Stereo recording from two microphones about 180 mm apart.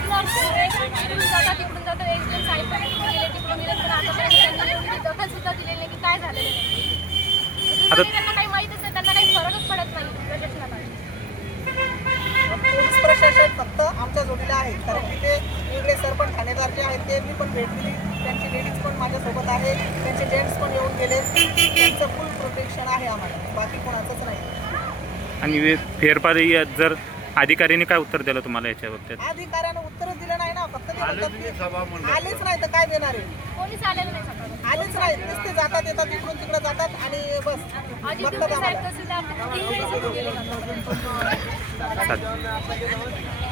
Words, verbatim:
तिकडून जातात तिकडून जातात एक जण साईडला तिकडून गेले तिकडून गेले पण आतापर्यंत त्यांनी एवढी दखल सुद्धा दिलेली नाही की काय झालेलं नाही. आता त्यांना काही माहितच नाही, त्यांना काही फरकच पडत नाही प्रशासनाला. पोलीस प्रशासन फक्त आमच्या जोडीला आहे, कारण की ते वेगळे सरपंच ठाणेदार जे आहेत ते मी पण भेट दिली, त्यांचे लेडीज पण माझ्यासोबत आहे, त्यांचे जेंट्स पण येऊन गेले, त्यांचं फुल प्रोटेक्शन आहे आम्हाला, बाकी कोणाचंच नाही. आणि फेरपारी जर अधिकाऱ्यांनी काय उत्तर दिलं तुम्हाला याच्यावर? अधिकाऱ्याने उत्तर दिलं नाही ना, फक्त आलेच नाही तर काय देणार आहे. पोलीस आलेले नाही, आलेच नाही, नुसते जातात येतात तिकडून तिकडे जातात आणि बस.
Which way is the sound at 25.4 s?
Centre (ahead or behind).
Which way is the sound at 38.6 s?
10° left (ahead or behind).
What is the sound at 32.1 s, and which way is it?
Speech, 40° left (ahead or behind).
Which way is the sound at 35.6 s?
40° left (ahead or behind).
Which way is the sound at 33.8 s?
10° left (ahead or behind).